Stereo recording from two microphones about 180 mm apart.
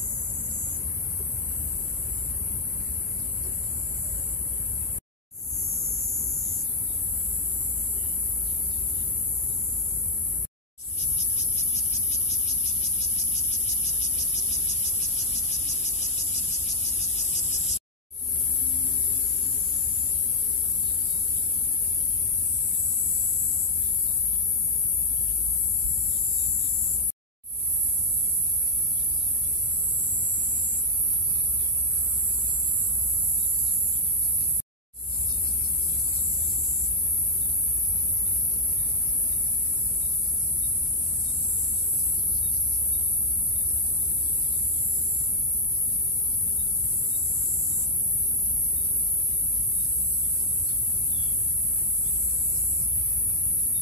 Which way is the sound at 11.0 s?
40° left (ahead or behind).